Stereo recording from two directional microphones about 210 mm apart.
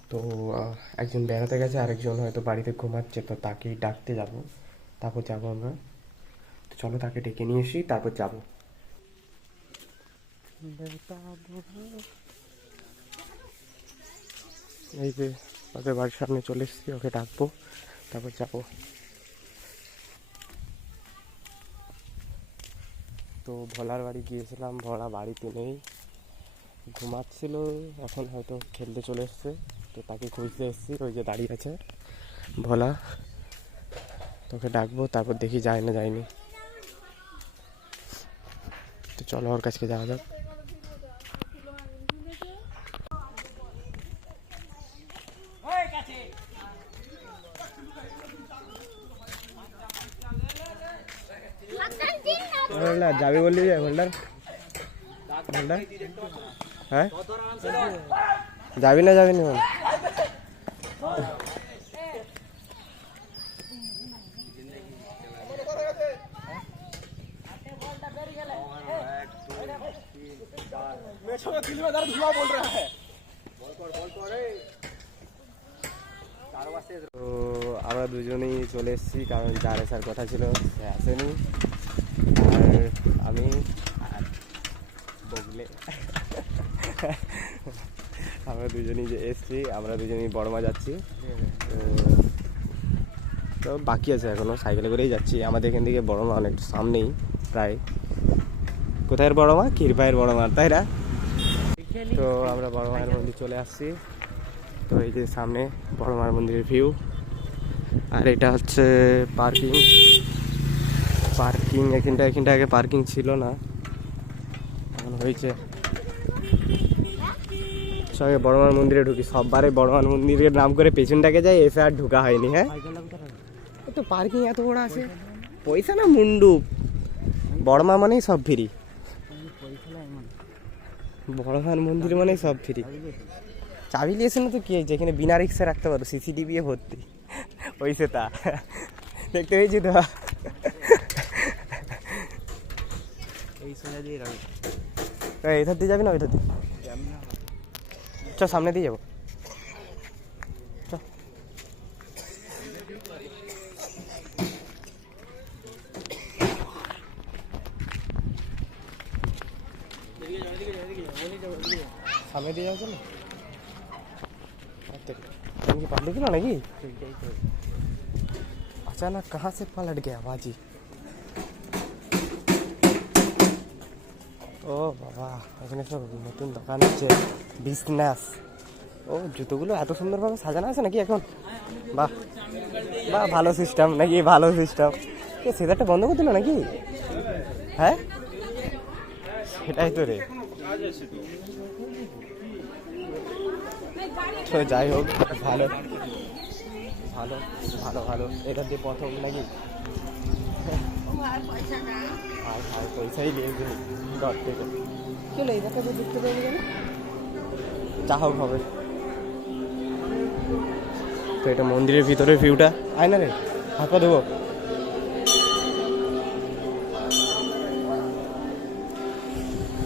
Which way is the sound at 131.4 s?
50° left (ahead or behind).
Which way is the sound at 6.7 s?
10° right (ahead or behind).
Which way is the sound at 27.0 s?
30° right (ahead or behind).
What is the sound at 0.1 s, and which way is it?
Speech, 10° right (ahead or behind).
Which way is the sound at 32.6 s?
20° left (ahead or behind).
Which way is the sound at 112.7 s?
50° left (ahead or behind).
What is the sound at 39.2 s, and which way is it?
Speech, 20° left (ahead or behind).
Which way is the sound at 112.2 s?
25° left (ahead or behind).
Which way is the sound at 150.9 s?
25° left (ahead or behind).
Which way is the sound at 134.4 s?
30° left (ahead or behind).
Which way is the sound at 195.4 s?
40° right (ahead or behind).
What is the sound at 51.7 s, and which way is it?
Children playing, 45° right (ahead or behind).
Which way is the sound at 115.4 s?
25° left (ahead or behind).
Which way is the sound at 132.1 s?
40° left (ahead or behind).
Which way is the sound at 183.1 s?
5° right (ahead or behind).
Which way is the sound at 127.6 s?
20° left (ahead or behind).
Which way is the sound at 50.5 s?
35° left (ahead or behind).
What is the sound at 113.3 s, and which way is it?
Speech, 35° left (ahead or behind).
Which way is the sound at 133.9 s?
15° left (ahead or behind).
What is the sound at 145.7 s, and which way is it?
Speech, 25° left (ahead or behind).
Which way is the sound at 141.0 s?
5° left (ahead or behind).